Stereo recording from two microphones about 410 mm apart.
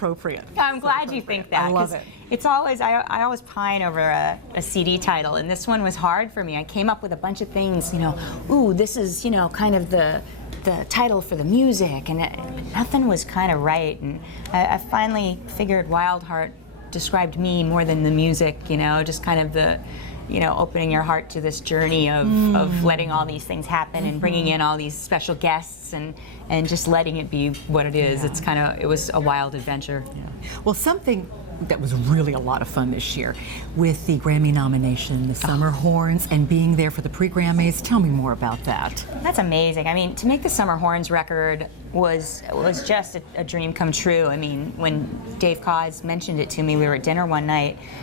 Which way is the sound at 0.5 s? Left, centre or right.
Left.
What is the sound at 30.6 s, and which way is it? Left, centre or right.
A woman's voice, right.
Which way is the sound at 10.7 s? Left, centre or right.
Left.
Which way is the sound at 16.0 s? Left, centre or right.
Left.